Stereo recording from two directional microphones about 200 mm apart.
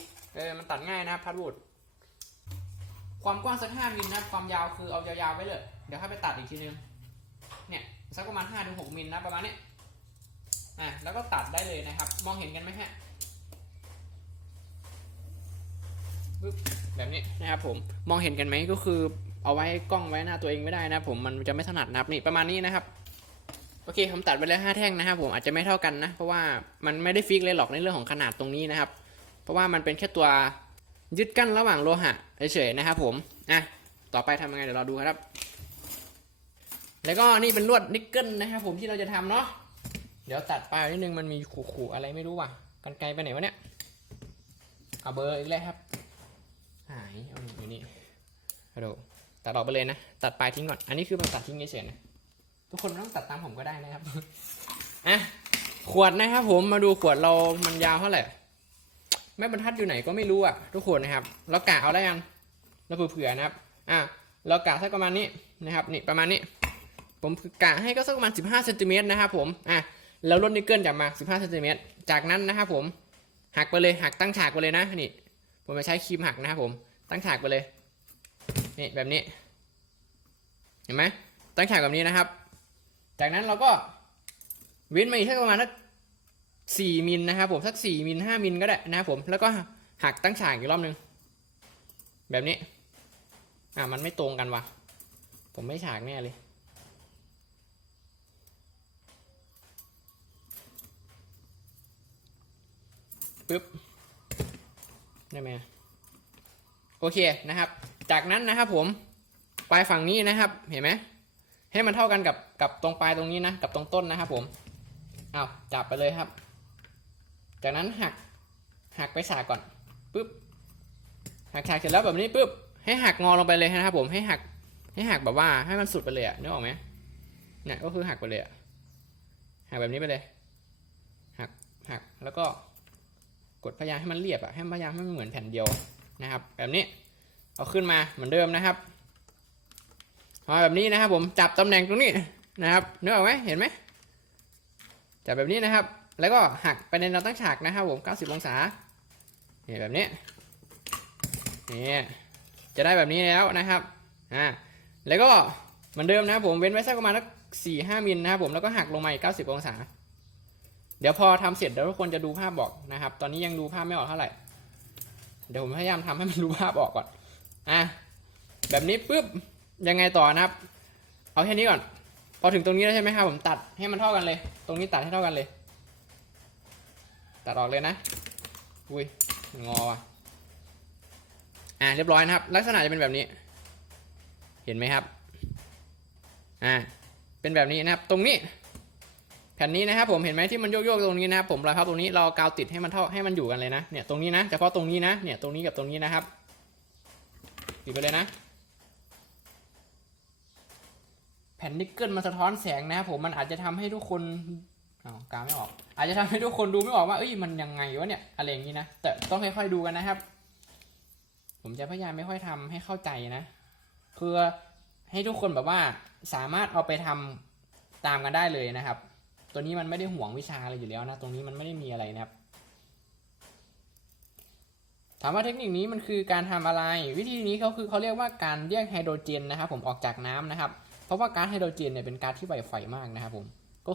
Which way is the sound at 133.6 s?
35° right (ahead or behind).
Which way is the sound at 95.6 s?
35° right (ahead or behind).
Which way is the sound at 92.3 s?
40° right (ahead or behind).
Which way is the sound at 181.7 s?
40° right (ahead or behind).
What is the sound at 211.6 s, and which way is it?
Speech, 30° right (ahead or behind).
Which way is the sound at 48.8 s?
45° right (ahead or behind).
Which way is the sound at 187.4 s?
50° right (ahead or behind).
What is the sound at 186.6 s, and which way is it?
Speech, 45° right (ahead or behind).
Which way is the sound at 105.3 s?
35° right (ahead or behind).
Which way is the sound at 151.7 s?
40° right (ahead or behind).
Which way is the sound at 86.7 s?
45° right (ahead or behind).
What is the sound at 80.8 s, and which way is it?
Speech, 50° right (ahead or behind).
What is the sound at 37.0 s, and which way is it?
Speech, 50° right (ahead or behind).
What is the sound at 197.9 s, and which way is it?
Speech, 35° right (ahead or behind).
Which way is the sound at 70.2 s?
35° right (ahead or behind).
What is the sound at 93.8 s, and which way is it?
Speech, 40° right (ahead or behind).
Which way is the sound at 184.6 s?
45° right (ahead or behind).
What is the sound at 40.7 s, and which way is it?
Speech, 45° right (ahead or behind).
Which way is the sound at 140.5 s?
40° right (ahead or behind).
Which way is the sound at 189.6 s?
45° right (ahead or behind).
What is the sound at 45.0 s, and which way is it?
Speech, 25° right (ahead or behind).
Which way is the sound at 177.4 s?
40° right (ahead or behind).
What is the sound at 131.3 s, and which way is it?
Speech, 40° right (ahead or behind).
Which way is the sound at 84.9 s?
40° right (ahead or behind).